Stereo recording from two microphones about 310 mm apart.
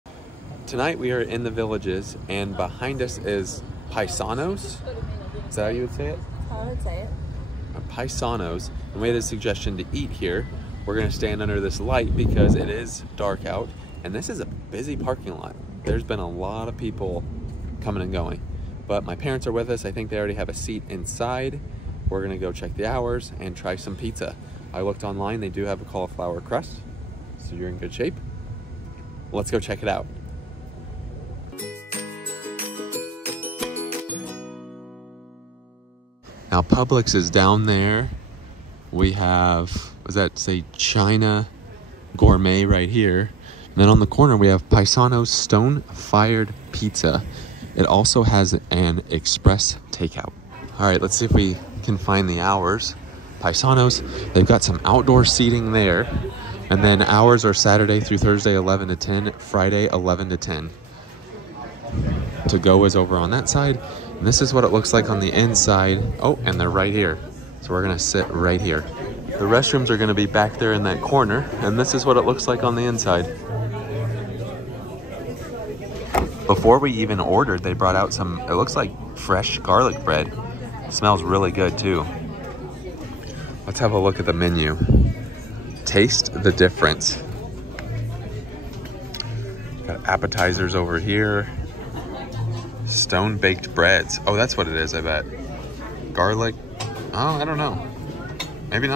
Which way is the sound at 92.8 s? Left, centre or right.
Centre.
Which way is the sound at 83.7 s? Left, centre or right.
Centre.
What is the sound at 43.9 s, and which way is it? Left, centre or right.
Speech, left.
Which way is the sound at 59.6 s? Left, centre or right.
Centre.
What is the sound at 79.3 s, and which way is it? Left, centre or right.
Speech, centre.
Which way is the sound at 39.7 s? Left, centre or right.
Centre.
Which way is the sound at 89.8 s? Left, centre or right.
Centre.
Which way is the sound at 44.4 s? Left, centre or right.
Centre.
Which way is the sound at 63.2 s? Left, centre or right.
Centre.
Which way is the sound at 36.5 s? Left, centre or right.
Centre.